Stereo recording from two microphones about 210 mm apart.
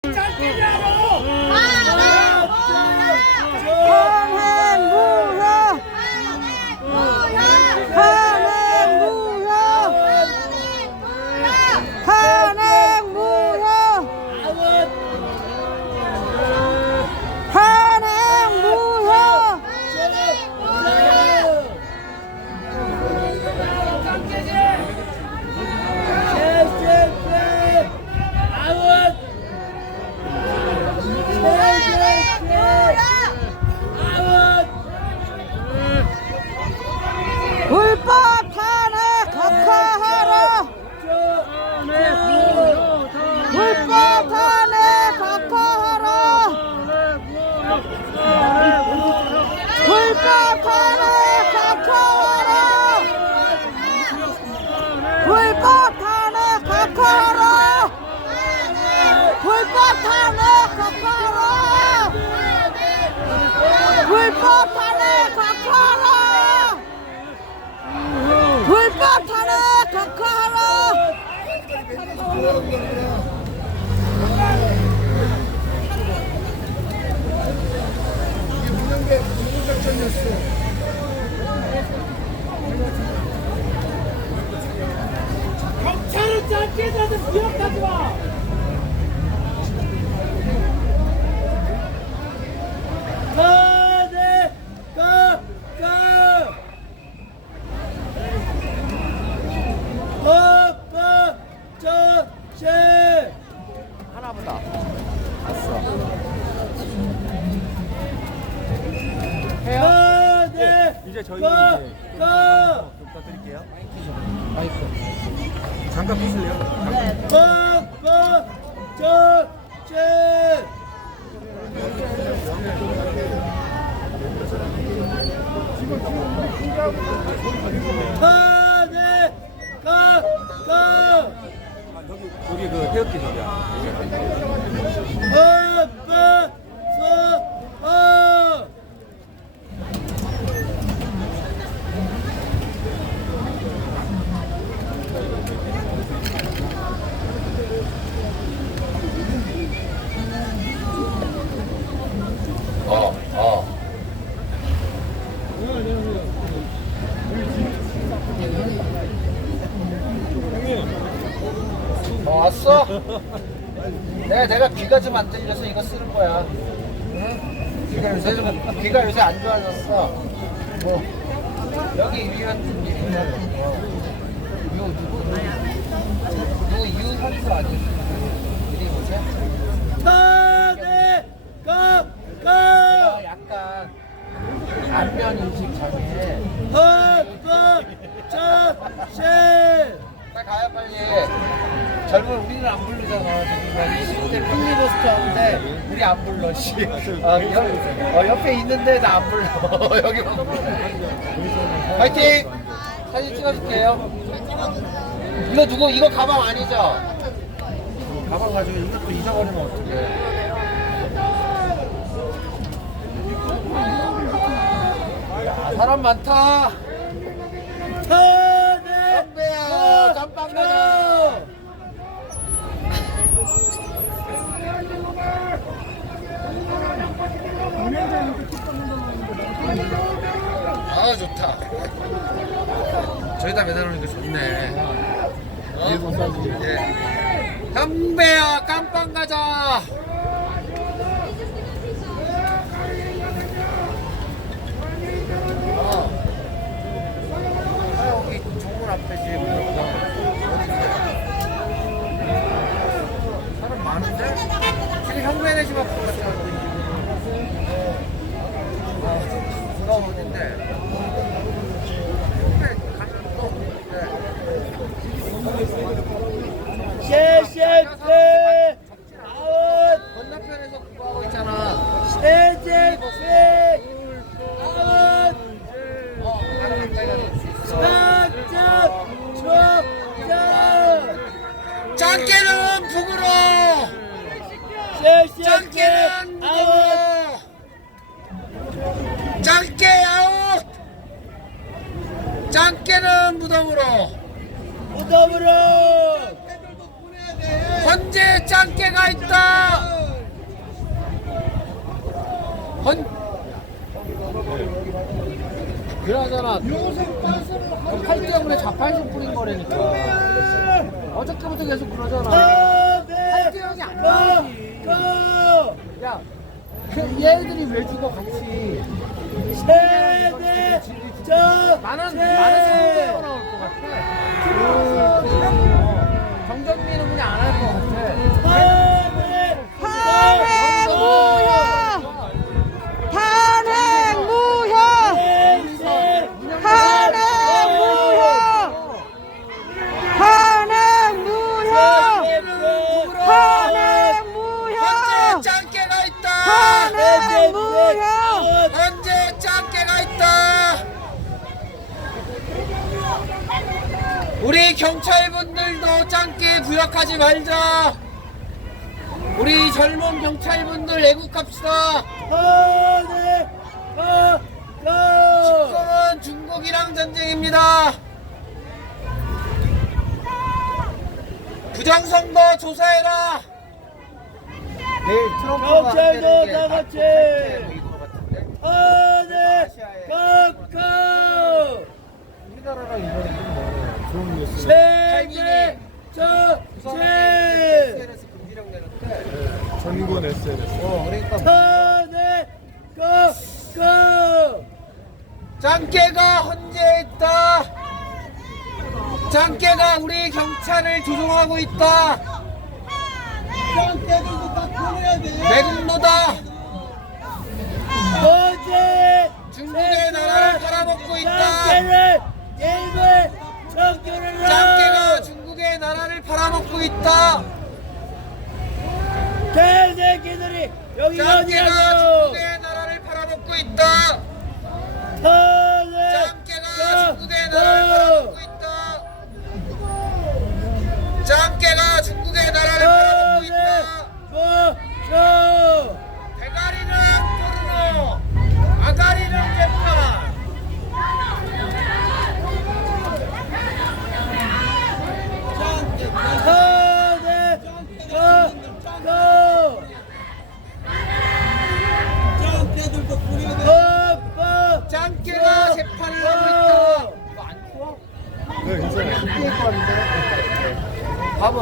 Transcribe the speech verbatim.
불법 탄핵 각하하라. 불법 탄핵 각하하라. 불법 탄핵 각하하라. 불법 탄핵 각하하라. 불법 탄핵 각하하라. 불법 탄핵 각하하라. 불법 탄핵 각하하라. 이게 무능배 무능 작전이었어. 경찰은 짧게 자든 기억하지 마. 가네 가 가. 법법 전체 하나보다 왔어. 해요? 네. 이제 저희 이제 부탁드릴게요. 마이크 잠깐 끼실래요? 법법 전체 가네 가 가. 여기 여기 그 태극기 저기야. 법법 서 어, 어. 어, 왔어? 내가, 내가 귀가 좀 안 들려서 이거 쓰는 거야. 응? 귀가 요새 좀, 귀가 요새 안 좋아졌어. 뭐, 여기 유현, 유, 누구, 누구, 유현수 아니야? 이름이 뭐지? 가네, 가, 가! 약간, 안면 인식 장애. 헛, 자, 세! 빨리 가요, 빨리. 젊은 우리는 안 부르잖아. 저기 이십 대 필리버스터 하는데 우리 안 불러. 씨. 아, 옆, 어, 옆에 있는데 나 안 불러. 여기만 불러. 파이팅! 사진 찍어줄게요. 이거 누구? 이거 가방 아니죠? 가방 가지고 이것도 잊어버리면 어떡해. 아, 사람 많다. 선배야, 깜빵 가자. 아, 좋다. 저기다 매달아놓으니까 좋네. 경배야 깜빵 가자. 여기 정문 앞에 지금 사람 많은데? 지금 형배네 집 앞으로 갔다 왔는데 누가 어딘데? 형배 가면 또 셰셰페 아웃 건너편에서 그거 하고 있잖아. 셰셰페 아웃 어 나랑 가까이 가서 스타트 초장 짱깨는 북으로 짱깨는 아웃 짱깨 아웃 짱깨는 무덤으로 무덤으로 헌재 짱깨가 있다. 헌 그러잖아. 팔 때문에 자팔십 뿌린 거라니까. 어저께부터 계속 그러잖아. 팔 때형이 안 나지. 야, 그 얘들이 왜 죽어 같이? 세대 저 많은 많은 상대가 나올 것 같아. 정정민은 그냥 안 할 것 같아. 탄핵 무효! 탄핵 무효! 탄핵 무효! 탄핵 무효! 탄핵 무효! 헌재 짱깨가 있다! 탄핵 무효! 헌재 짱깨가 있다! 우리 경찰분들도 짱깨 부역하지 말자. 우리 젊은 경찰분들 애국합시다. 지금은 중국이랑 전쟁입니다. 부정선거 조사해라. 내일 트럼프가 경찰도 다 같이 우리나라랑 이번에 좋은 뉴스. 세계 정치. 에스엔에스 금지령 내렸대. 전군 에스엔에스. 어, 그러니까. 탄핵 고! 짱깨가 헌재에 있다. 짱깨가 우리 경찰을 조종하고 있다. 짱깨들도 다 보내야 돼. 매국노다. 헌재 중국의 나라를 팔아먹고 있다. 짱깨를 일부에 짱깨가 중국의 나라를 팔아먹고 있다. 개새끼들이 여기 짱깨가 중국의 나라를 팔아먹고 있다. 짱깨가 중국의 나라를 팔아먹고 있다. 짱깨가 중국의 나라를 팔아먹고 있다. 대가리는 포르노, 아가리는 웹카. 짱깨가 재판을 하고 있다. 이거 안 추워? 네, 괜찮아요. 봐봐.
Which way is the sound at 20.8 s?
45° right (ahead or behind).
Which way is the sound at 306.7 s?
55° left (ahead or behind).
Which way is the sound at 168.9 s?
35° right (ahead or behind).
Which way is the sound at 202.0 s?
25° right (ahead or behind).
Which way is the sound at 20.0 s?
40° right (ahead or behind).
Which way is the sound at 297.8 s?
55° left (ahead or behind).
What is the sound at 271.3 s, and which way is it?
Vehicle, 65° left (ahead or behind).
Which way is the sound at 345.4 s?
60° left (ahead or behind).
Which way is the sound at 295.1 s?
40° right (ahead or behind).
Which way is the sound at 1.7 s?
60° right (ahead or behind).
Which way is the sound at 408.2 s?
45° right (ahead or behind).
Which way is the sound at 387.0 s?
50° right (ahead or behind).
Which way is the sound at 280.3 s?
45° right (ahead or behind).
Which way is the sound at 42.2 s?
45° right (ahead or behind).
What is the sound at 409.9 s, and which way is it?
Speech, 55° left (ahead or behind).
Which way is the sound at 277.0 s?
60° left (ahead or behind).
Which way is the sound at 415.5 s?
55° left (ahead or behind).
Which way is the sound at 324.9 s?
60° left (ahead or behind).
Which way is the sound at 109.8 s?
45° right (ahead or behind).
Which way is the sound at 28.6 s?
45° right (ahead or behind).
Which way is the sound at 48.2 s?
65° left (ahead or behind).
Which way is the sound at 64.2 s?
20° right (ahead or behind).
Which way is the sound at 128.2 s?
55° right (ahead or behind).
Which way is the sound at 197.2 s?
25° right (ahead or behind).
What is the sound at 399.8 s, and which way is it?
Speech, 55° left (ahead or behind).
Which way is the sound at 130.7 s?
55° right (ahead or behind).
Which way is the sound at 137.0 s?
60° right (ahead or behind).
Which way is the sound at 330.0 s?
Centre (ahead or behind).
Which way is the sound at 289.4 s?
60° left (ahead or behind).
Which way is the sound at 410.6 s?
55° left (ahead or behind).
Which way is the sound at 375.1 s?
20° left (ahead or behind).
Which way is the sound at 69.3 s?
20° right (ahead or behind).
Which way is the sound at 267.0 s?
40° right (ahead or behind).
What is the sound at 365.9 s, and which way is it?
A man's voice, 60° left (ahead or behind).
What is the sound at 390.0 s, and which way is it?
Speech, 10° right (ahead or behind).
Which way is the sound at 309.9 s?
55° left (ahead or behind).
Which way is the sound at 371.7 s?
60° left (ahead or behind).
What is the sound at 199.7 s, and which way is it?
Speech, 25° right (ahead or behind).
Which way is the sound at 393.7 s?
45° right (ahead or behind).